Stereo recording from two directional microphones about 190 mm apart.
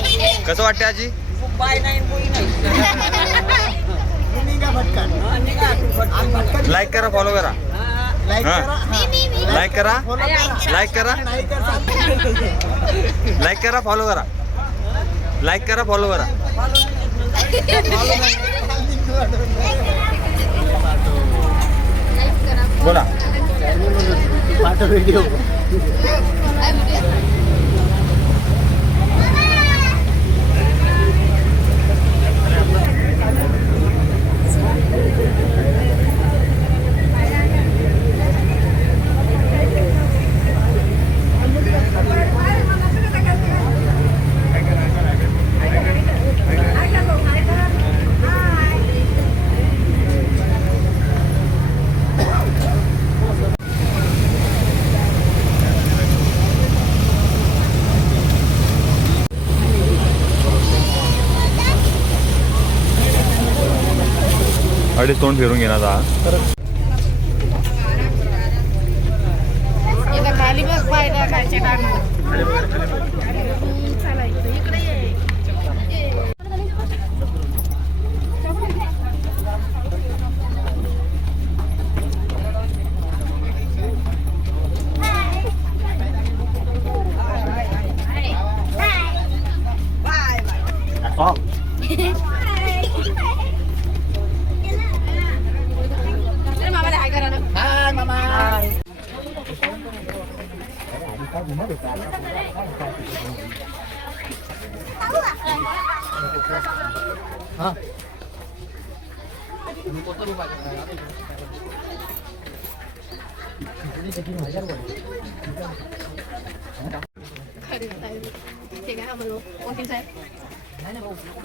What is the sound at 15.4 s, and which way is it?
Speech, 10° right (ahead or behind).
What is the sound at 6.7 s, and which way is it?
Speech, 10° right (ahead or behind).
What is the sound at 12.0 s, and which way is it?
Speech, 55° right (ahead or behind).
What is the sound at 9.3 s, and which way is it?
A child's voice, 10° right (ahead or behind).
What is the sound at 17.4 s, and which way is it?
Speech, 50° right (ahead or behind).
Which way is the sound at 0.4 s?
10° right (ahead or behind).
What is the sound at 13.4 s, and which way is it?
Speech, 15° right (ahead or behind).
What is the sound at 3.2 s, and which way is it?
Speech, 55° right (ahead or behind).